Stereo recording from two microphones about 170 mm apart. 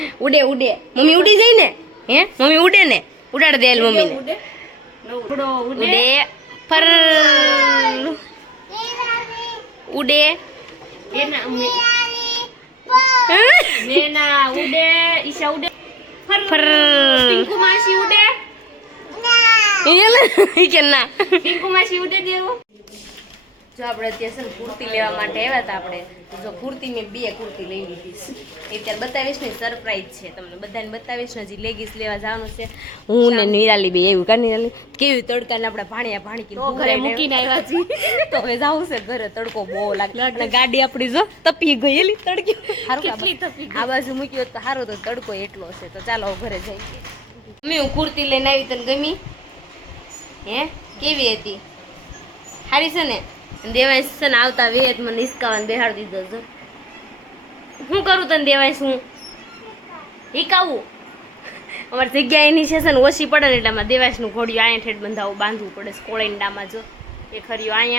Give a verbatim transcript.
ઉડે ઉડે મમ્મી ઉડી જાય ને હે મમ્મી ઉડે ને ઉડાડ દે મમ્મી ને ઉડો ઉડે ફર ઉડે એના મેના ઉડે ઈશા ઉડે ફર ફર પિંકુ માસી ઉડે ઈ કે ના પિંકુ માસી ઉડે દેવો જો આપણે અત્યારે કુર્તી લેવા માટે આવ્યા હતા આપણે જો કુર્તી મેં બે કુર્તી લઈ લીધી છે એ ત્યારે બતાવીશ ને સરપ્રાઈઝ છે તમને બધાને બતાવીશ ને હજી લેગીસ લેવા જવાનું છે હું ને નિરાલી બે એવું કા નિરાલી કેવી તડકાને આપણે ભાણિયા ભાણી તો ઘરે મૂકીને આવ્યા છીએ તો હવે જાવું છે ઘરે તડકો બહુ લાગે ગાડી આપણી જો તપી ગયેલી તડકી સારું કેટલી તપી આ બાજુ મૂક્યો તો સારો તો તડકો એટલો છે તો ચાલો ઘરે જઈએ મમ્મી હું કુર્તી લઈને આવી તને ગમી હે કેવી હતી સારી છે ને દેવાંશ છે ને આવતા વેત મને હિસકાવાને બેહાડી દીધો છો શું કરું તને દેવાંશ હું હિકાવું અમારી જગ્યા એની છે ને ઓછી પડે ને એટલે અમારે દેવાંશનું ઘોડિયું અહીંયા ઠેઠ બંધાવું બાંધવું પડે કોળીંડામાં જો એ ખર્યું અહીંયા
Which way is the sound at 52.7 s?
5° right (ahead or behind).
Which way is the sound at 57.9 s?
Centre (ahead or behind).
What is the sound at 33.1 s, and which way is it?
Speech, 25° left (ahead or behind).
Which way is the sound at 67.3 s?
15° left (ahead or behind).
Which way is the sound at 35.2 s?
45° left (ahead or behind).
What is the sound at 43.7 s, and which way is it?
Speech, 10° left (ahead or behind).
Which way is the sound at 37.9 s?
20° left (ahead or behind).